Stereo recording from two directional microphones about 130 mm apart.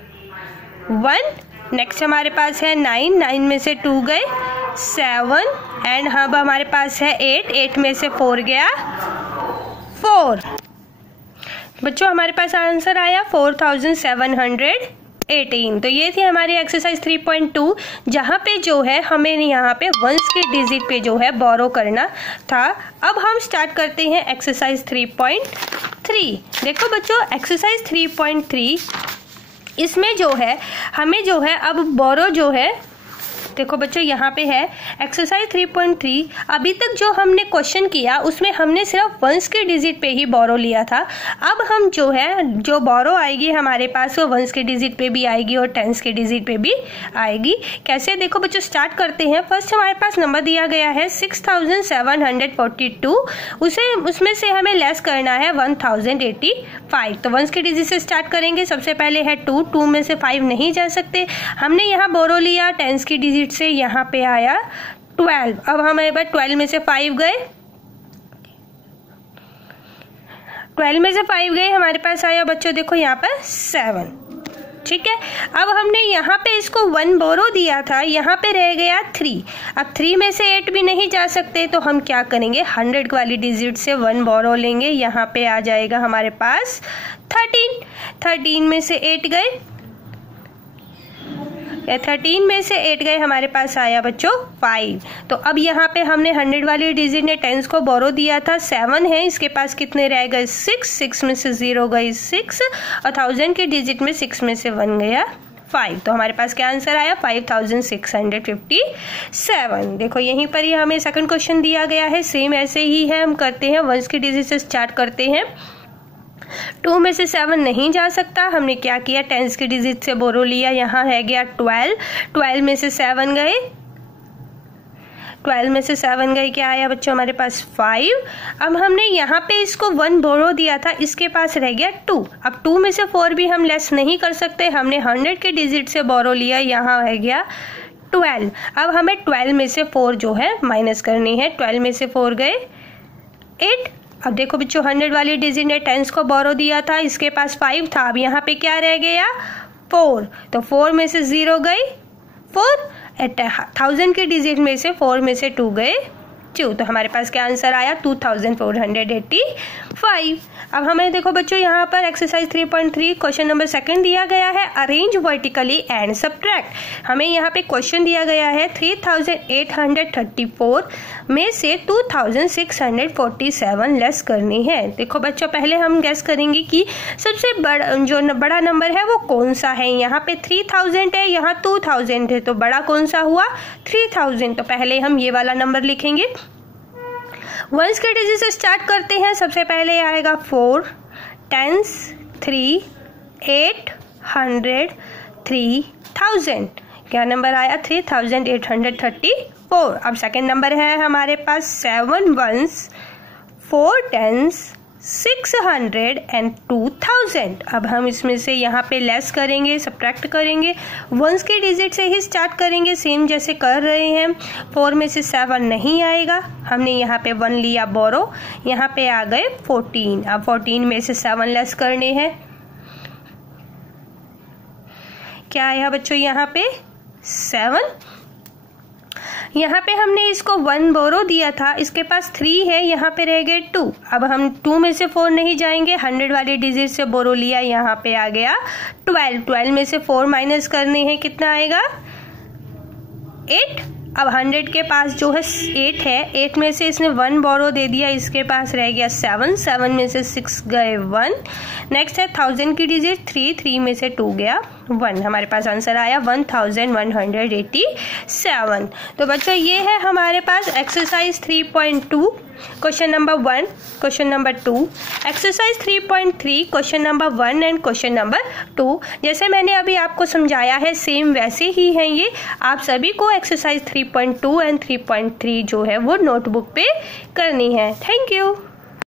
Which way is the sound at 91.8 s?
10° left (ahead or behind).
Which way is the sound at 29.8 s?
10° left (ahead or behind).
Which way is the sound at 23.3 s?
10° left (ahead or behind).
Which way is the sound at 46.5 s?
10° left (ahead or behind).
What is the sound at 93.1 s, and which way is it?
A woman's voice, 10° left (ahead or behind).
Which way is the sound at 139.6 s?
10° left (ahead or behind).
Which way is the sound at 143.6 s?
10° left (ahead or behind).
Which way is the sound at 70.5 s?
15° left (ahead or behind).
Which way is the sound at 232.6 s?
15° left (ahead or behind).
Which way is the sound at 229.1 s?
15° left (ahead or behind).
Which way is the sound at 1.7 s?
10° left (ahead or behind).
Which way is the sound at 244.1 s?
15° left (ahead or behind).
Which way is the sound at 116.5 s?
5° left (ahead or behind).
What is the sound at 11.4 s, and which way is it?
A woman's voice, 10° left (ahead or behind).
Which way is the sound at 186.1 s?
15° left (ahead or behind).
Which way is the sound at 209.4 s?
15° left (ahead or behind).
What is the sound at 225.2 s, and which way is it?
A woman's voice, 15° left (ahead or behind).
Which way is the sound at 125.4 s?
10° left (ahead or behind).